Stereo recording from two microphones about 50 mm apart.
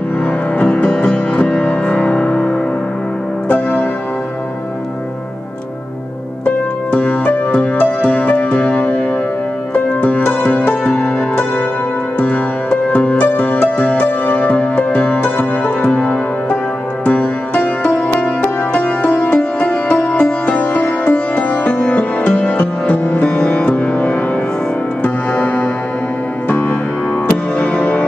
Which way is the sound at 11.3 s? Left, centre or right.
Left.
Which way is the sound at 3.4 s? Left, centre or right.
Left.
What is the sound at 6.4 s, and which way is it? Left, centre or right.
Music, left.